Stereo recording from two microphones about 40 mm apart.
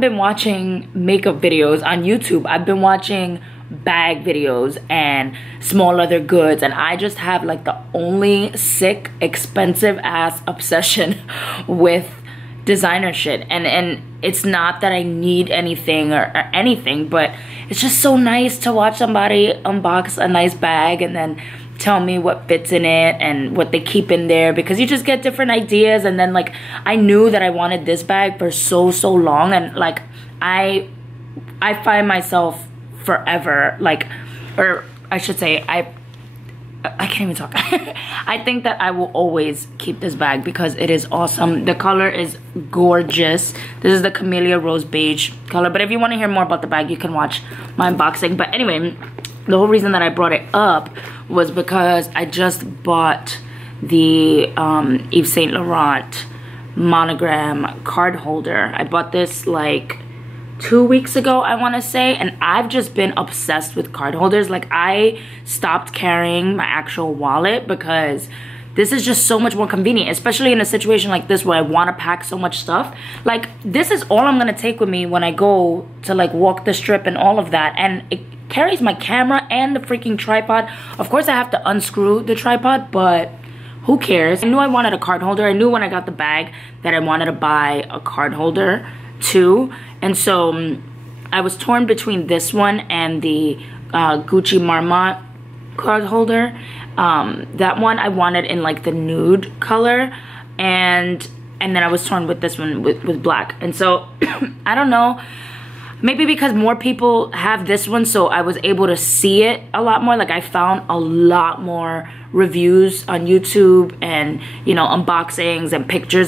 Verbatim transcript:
been watching makeup videos on YouTube. I've been watching bag videos and small leather goods, and I just have like the only sick, expensive ass obsession with designer shit. And and it's not that I need anything or, or anything, but it's just so nice to watch somebody unbox a nice bag and then tell me what fits in it and what they keep in there, because you just get different ideas. And then like I knew that I wanted this bag for so so long, and like I I find myself forever like, or I should say I I can't even talk. I think that I will always keep this bag because it is awesome. The color is gorgeous. This is the Camellia Rose Beige color, but if you want to hear more about the bag, you can watch my unboxing. But anyway, the whole reason that I brought it up was because I just bought the um, Yves Saint Laurent monogram card holder. I bought this like two weeks ago, I want to say, and I've just been obsessed with card holders. Like I stopped carrying my actual wallet because this is just so much more convenient, especially in a situation like this where I want to pack so much stuff. Like this is all I'm going to take with me when I go to like walk the strip and all of that, and it carries my camera and the freaking tripod. Of course I have to unscrew the tripod, but who cares? I knew I wanted a card holder. I knew when I got the bag that I wanted to buy a card holder too, and so um, I was torn between this one and the uh, Gucci Marmont card holder. Um, that one I wanted in like the nude color, and and then I was torn with this one with, with black. And so I don't know, maybe because more people have this one, so I was able to see it a lot more. Like I found a lot more reviews on YouTube and, you know, unboxings and pictures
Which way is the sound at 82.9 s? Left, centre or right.
Left.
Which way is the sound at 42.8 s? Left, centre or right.
Left.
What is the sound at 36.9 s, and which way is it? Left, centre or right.
A woman's voice, centre.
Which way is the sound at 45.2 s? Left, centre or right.
Centre.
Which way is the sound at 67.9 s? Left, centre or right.
Centre.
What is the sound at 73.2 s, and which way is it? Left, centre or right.
Speech, centre.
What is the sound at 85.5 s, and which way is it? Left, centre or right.
Speech, centre.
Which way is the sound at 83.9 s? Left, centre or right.
Centre.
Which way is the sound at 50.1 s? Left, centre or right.
Left.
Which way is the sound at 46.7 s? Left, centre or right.
Centre.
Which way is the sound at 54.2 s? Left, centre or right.
Centre.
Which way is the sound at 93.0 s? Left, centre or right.
Centre.